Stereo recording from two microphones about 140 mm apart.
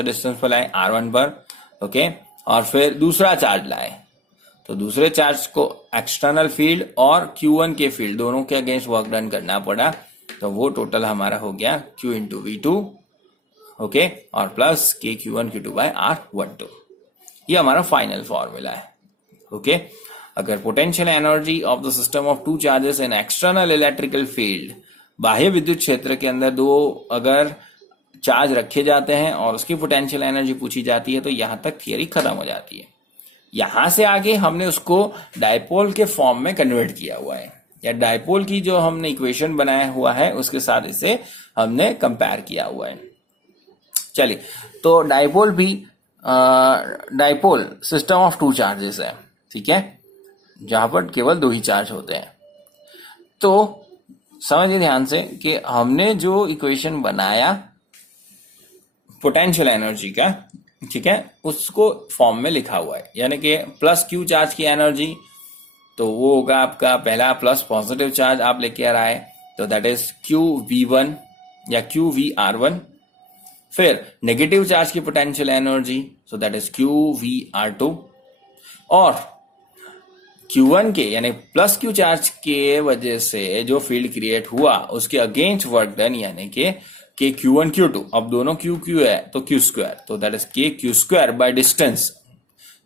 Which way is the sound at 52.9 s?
35° left (ahead or behind).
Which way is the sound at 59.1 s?
50° left (ahead or behind).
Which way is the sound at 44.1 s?
50° left (ahead or behind).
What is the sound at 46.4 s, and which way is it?
Speech, 35° left (ahead or behind).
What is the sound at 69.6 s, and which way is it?
Speech, 45° left (ahead or behind).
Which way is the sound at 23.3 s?
50° left (ahead or behind).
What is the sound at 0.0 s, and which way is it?
Speech, 45° left (ahead or behind).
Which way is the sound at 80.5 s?
50° left (ahead or behind).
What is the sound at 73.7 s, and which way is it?
Speech, 55° left (ahead or behind).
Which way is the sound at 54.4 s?
35° left (ahead or behind).